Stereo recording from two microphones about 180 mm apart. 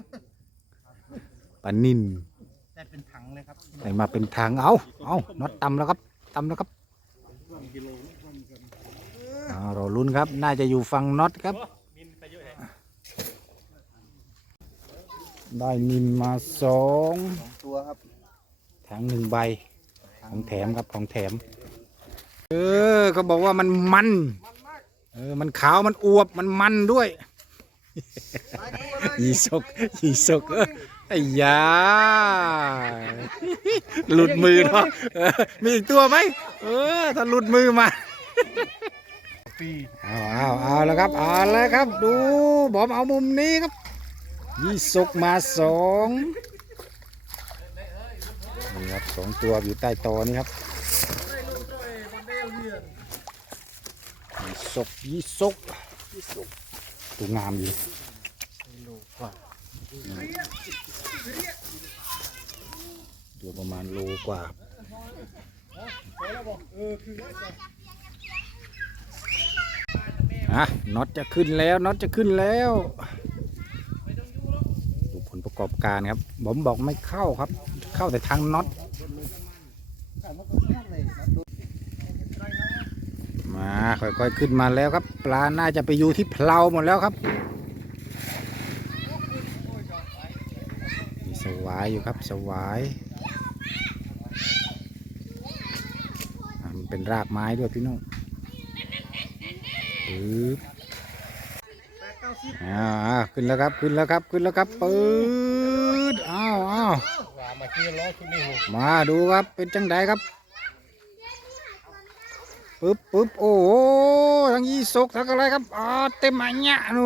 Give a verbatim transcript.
ปลานิลได้เป็นถังเลยครับได้มาเป็นถังเอาเอาน็อตตำแล้วครับตำแล้วครับเราลุ้นครับน่าจะอยู่ฝั่งน็อตครับได้นิลมาสองตัวครับถังหนึ่งใบของแถมครับของแถมเออเขาบอกว่ามันมันเออมันขาวมันอวบมันมันด้วยยีสกยีสกเออไอ้ยาหลุดมือเนาะมีอีกตัวไหมเออถ้าหลุดมือมาเอาเอาเอาแล้วครับเอาแล้วครับดูบอมเอามุมนี้ครับยีสกมาสองนี่ครับสองตัวอยู่ใต้ตอนี่ครับยีสกยีสกตัวงามอยู่ตัวประมาณโลกว่าอ่ะน็อตจะขึ้นแล้วน็อตจะขึ้นแล้วดูผลประกอบการครับผมบอกไม่เข้าครับเข้าแต่ทางน็อตมาค่อยๆขึ้นมาแล้วครับปลาน่าจะไปอยู่ที่เพลาหมดแล้วครับมีสวายอยู่ครับสวายมันเป็นรากไม้ด้วยพี่น้องปึ๊บอ่าขึ้นแล้วครับขึ้นแล้วครับขึ้นแล้วครับปื๊ดอ้าวอ้าวมาดูครับเป็นจังไดครับปึ๊บปึ๊บโอ้โหทั้งยี่สกทั้งอะไรครับอ๋อเต็มอันเนี้ยนู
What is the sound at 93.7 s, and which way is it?
Vehicle, 90° left.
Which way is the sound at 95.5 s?
55° left (ahead or behind).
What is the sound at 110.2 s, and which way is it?
Children playing, 80° left.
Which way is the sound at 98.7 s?
50° left (ahead or behind).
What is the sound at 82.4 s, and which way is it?
Vehicle, 65° left (ahead or behind).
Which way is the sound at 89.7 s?
60° left (ahead or behind).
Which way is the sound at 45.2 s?
Centre (ahead or behind).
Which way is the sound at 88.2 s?
70° left (ahead or behind).